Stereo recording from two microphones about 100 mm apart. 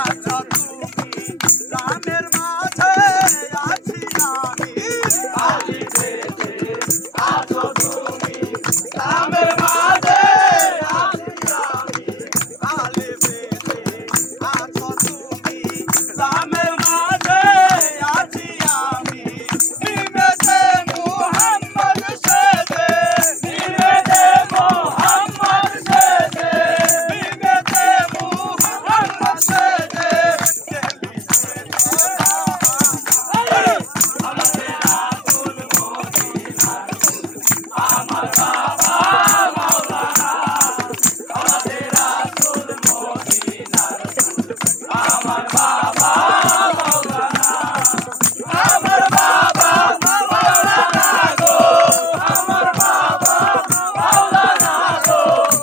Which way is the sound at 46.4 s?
30° left (ahead or behind).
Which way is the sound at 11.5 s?
35° left (ahead or behind).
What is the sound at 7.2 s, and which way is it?
Music, 40° left (ahead or behind).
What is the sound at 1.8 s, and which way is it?
Music, 25° left (ahead or behind).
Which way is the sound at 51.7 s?
20° right (ahead or behind).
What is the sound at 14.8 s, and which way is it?
Music, 25° left (ahead or behind).